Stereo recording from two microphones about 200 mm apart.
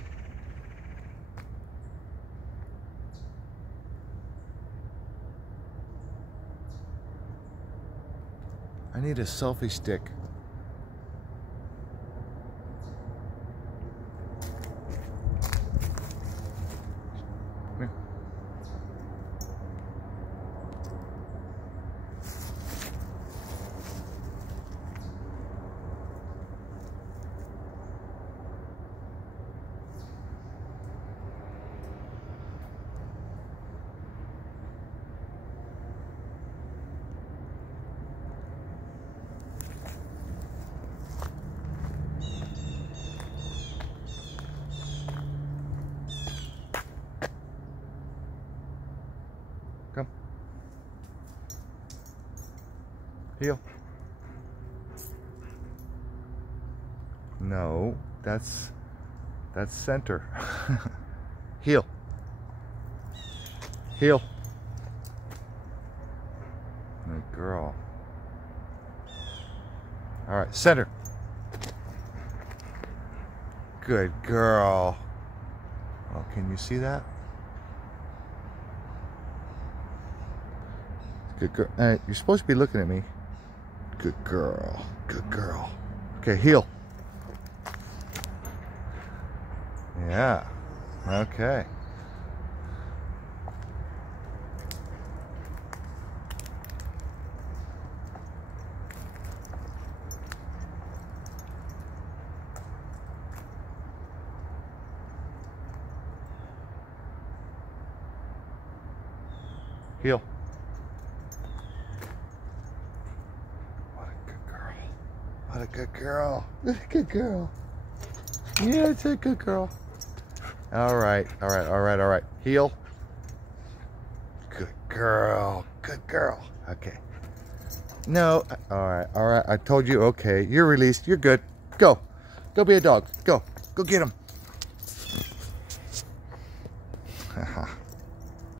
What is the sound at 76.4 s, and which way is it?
Speech, centre (ahead or behind).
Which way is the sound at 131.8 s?
20° right (ahead or behind).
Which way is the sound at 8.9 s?
Centre (ahead or behind).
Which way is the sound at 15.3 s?
15° left (ahead or behind).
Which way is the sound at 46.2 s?
10° left (ahead or behind).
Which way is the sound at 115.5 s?
5° left (ahead or behind).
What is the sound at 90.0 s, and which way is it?
Speech, 5° left (ahead or behind).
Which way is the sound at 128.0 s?
Centre (ahead or behind).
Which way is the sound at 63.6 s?
5° right (ahead or behind).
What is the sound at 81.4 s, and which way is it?
Speech, 20° right (ahead or behind).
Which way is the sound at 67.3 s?
5° left (ahead or behind).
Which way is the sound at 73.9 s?
5° left (ahead or behind).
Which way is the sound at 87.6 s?
10° right (ahead or behind).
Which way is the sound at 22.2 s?
15° left (ahead or behind).